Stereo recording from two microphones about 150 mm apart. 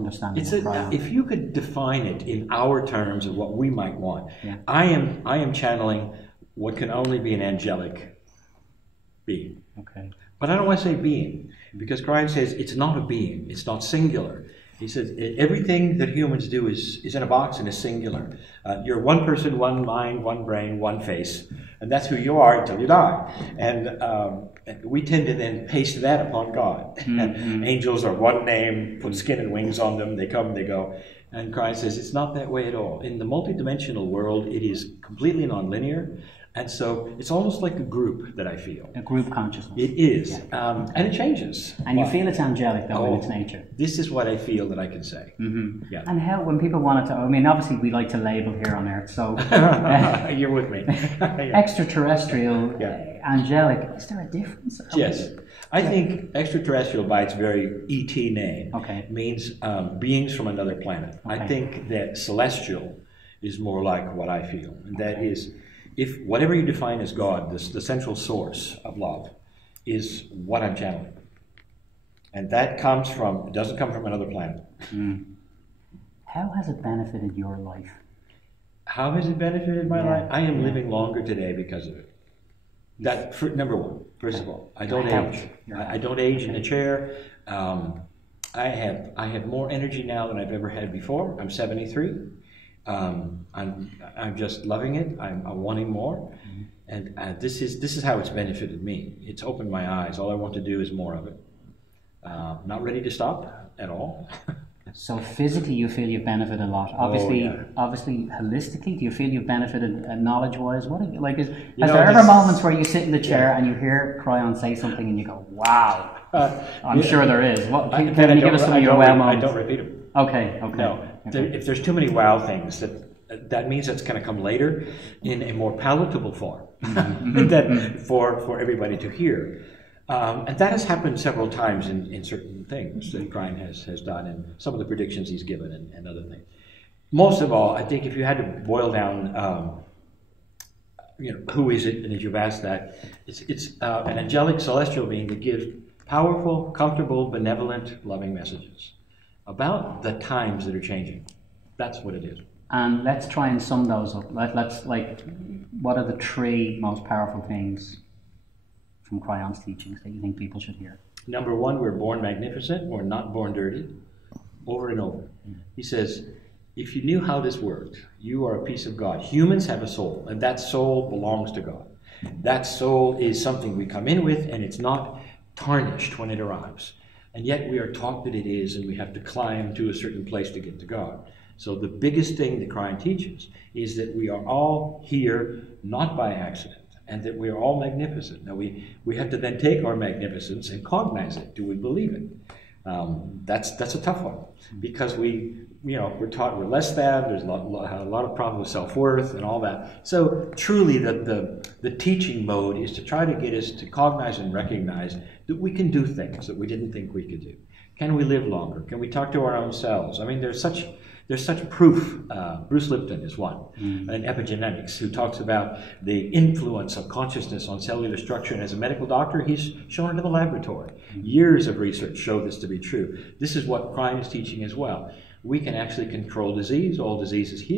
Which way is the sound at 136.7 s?
20° left (ahead or behind).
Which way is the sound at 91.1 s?
25° left (ahead or behind).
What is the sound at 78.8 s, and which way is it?
A man's voice, 25° left (ahead or behind).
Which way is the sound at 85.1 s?
20° right (ahead or behind).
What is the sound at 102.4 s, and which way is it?
A man's voice, 25° left (ahead or behind).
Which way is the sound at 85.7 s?
25° left (ahead or behind).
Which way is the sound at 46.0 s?
15° right (ahead or behind).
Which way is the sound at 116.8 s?
20° right (ahead or behind).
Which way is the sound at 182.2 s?
20° left (ahead or behind).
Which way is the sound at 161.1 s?
25° left (ahead or behind).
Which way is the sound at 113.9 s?
15° right (ahead or behind).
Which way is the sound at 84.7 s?
25° left (ahead or behind).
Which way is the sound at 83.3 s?
25° left (ahead or behind).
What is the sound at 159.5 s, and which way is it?
Speech, 15° right (ahead or behind).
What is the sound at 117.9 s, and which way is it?
A man's voice, 25° left (ahead or behind).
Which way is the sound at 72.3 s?
20° left (ahead or behind).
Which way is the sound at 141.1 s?
20° left (ahead or behind).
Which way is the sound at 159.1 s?
20° right (ahead or behind).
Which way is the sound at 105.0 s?
20° right (ahead or behind).